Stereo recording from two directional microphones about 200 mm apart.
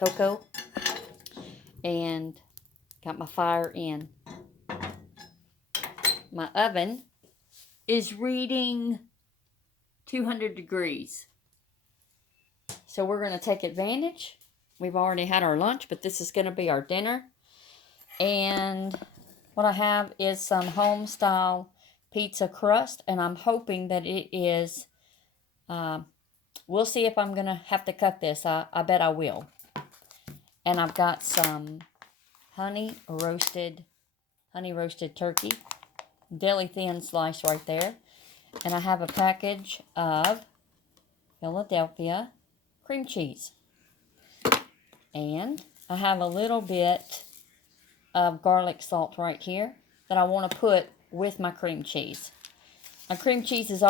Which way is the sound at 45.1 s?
25° left (ahead or behind).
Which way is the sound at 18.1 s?
20° left (ahead or behind).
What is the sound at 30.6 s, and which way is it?
Speech, 20° left (ahead or behind).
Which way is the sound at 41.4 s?
25° left (ahead or behind).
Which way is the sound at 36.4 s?
25° left (ahead or behind).